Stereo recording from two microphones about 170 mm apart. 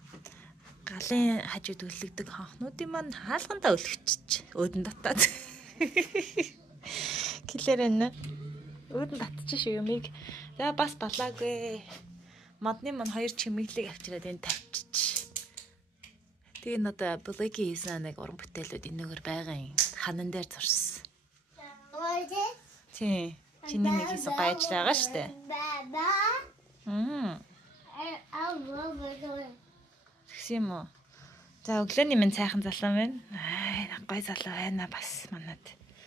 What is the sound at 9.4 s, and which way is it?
Speech, 30° left (ahead or behind).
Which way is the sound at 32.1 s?
5° left (ahead or behind).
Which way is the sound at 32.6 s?
15° left (ahead or behind).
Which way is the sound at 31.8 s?
20° left (ahead or behind).